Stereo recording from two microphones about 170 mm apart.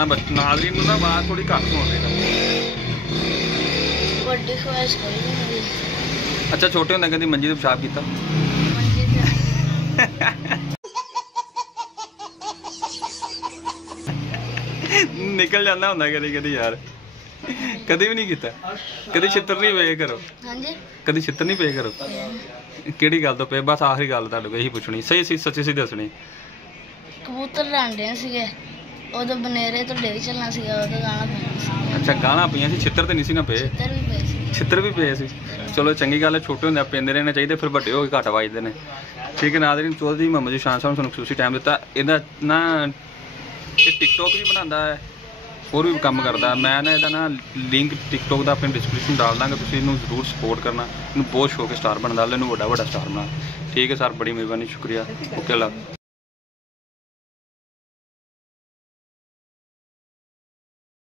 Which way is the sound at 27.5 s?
25° right (ahead or behind).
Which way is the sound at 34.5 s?
15° left (ahead or behind).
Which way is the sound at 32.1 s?
15° left (ahead or behind).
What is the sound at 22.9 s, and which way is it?
A man's voice, 15° left (ahead or behind).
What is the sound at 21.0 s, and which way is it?
A man's voice, 15° left (ahead or behind).